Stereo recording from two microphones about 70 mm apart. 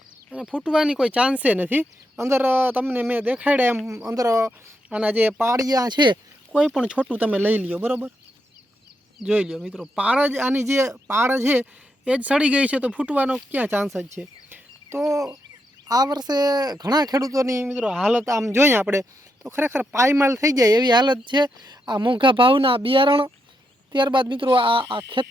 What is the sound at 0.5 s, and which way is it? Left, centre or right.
Speech, centre.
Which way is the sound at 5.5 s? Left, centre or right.
Right.